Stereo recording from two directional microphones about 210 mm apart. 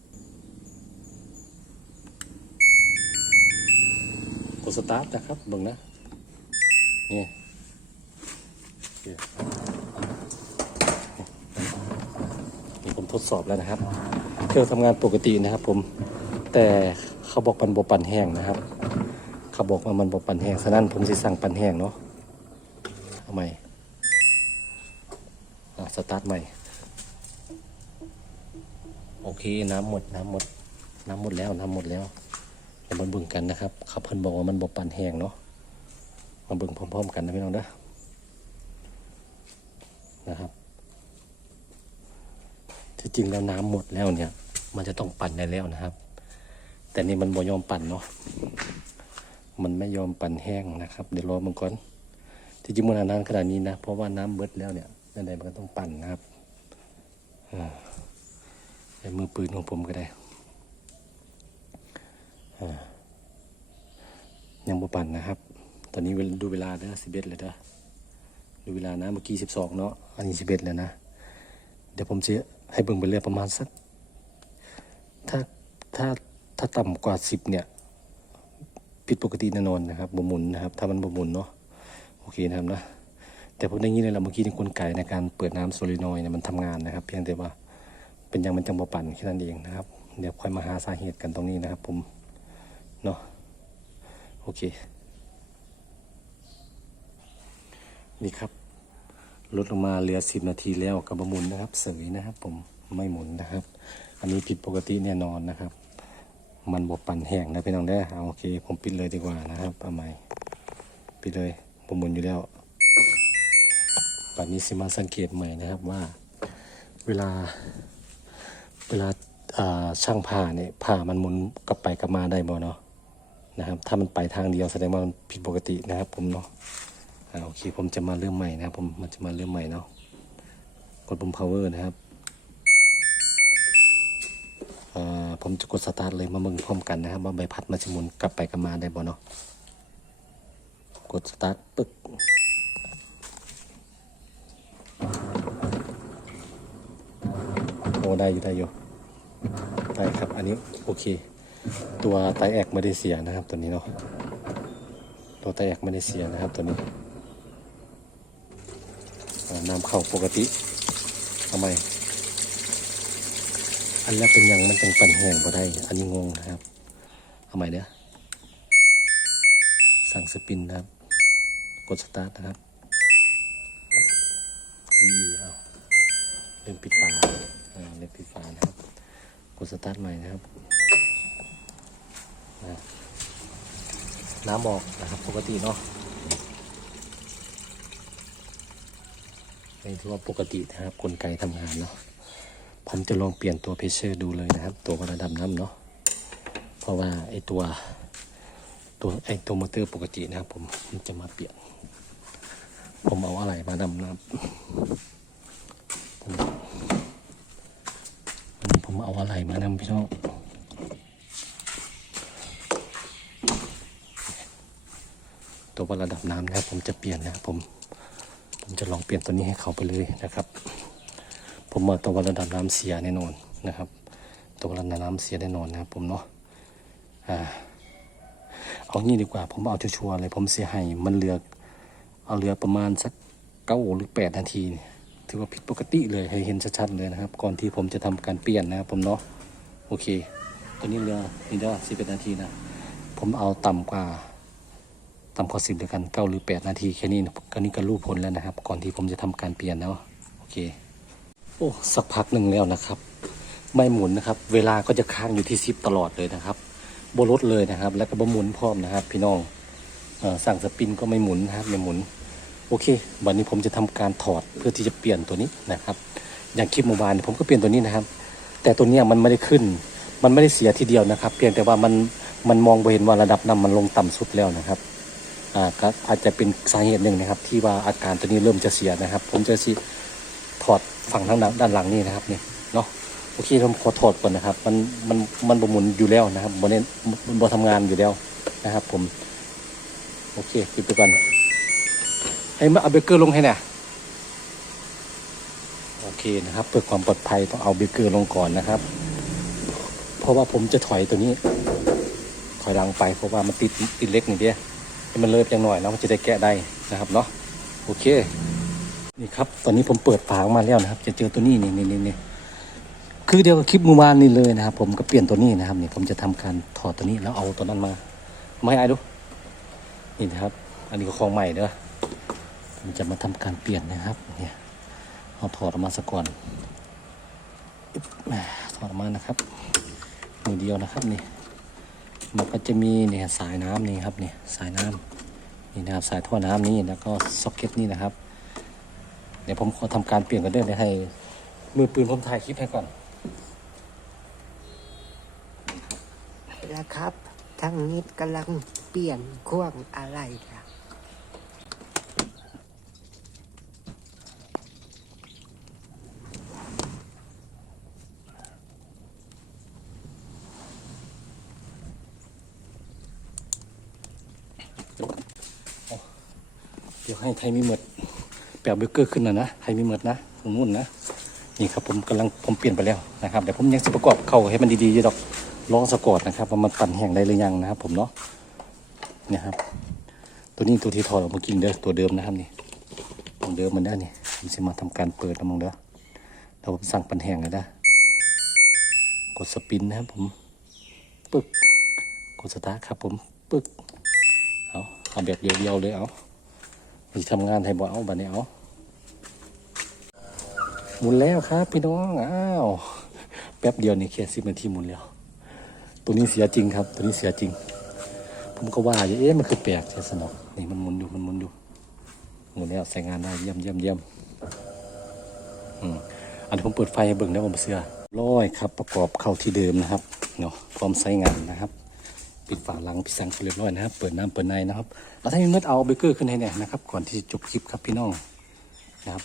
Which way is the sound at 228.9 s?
5° left (ahead or behind).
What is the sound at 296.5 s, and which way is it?
Speech, 20° left (ahead or behind).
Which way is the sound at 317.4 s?
20° left (ahead or behind).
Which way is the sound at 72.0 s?
10° left (ahead or behind).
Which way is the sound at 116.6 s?
10° left (ahead or behind).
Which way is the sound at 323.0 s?
20° left (ahead or behind).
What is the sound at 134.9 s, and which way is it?
Speech, 15° left (ahead or behind).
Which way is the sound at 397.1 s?
25° left (ahead or behind).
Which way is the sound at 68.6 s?
5° left (ahead or behind).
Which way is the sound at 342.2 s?
15° left (ahead or behind).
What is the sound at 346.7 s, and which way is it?
Speech, 15° right (ahead or behind).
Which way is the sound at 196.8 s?
20° left (ahead or behind).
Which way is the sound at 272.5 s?
10° left (ahead or behind).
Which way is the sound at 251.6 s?
15° left (ahead or behind).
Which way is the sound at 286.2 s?
15° left (ahead or behind).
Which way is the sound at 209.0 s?
Centre (ahead or behind).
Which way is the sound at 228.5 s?
10° left (ahead or behind).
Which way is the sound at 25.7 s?
10° left (ahead or behind).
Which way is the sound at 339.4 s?
Centre (ahead or behind).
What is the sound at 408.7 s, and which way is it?
Speech, centre (ahead or behind).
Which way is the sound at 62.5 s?
15° left (ahead or behind).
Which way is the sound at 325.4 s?
5° left (ahead or behind).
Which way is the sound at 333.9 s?
Centre (ahead or behind).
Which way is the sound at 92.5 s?
10° left (ahead or behind).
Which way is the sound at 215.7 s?
5° left (ahead or behind).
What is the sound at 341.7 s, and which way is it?
Speech, 35° left (ahead or behind).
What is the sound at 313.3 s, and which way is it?
Speech, 15° left (ahead or behind).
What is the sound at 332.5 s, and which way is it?
Speech, 5° left (ahead or behind).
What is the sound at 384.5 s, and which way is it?
Speech, 10° left (ahead or behind).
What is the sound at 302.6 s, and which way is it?
Speech, 20° left (ahead or behind).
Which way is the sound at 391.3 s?
10° left (ahead or behind).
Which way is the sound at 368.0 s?
40° left (ahead or behind).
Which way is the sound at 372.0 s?
5° left (ahead or behind).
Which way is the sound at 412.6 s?
10° left (ahead or behind).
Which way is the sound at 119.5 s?
10° left (ahead or behind).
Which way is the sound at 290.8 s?
15° left (ahead or behind).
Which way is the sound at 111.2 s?
10° left (ahead or behind).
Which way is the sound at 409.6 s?
30° left (ahead or behind).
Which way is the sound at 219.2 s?
15° right (ahead or behind).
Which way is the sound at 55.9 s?
10° left (ahead or behind).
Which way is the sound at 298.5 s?
15° left (ahead or behind).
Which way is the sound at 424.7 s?
10° left (ahead or behind).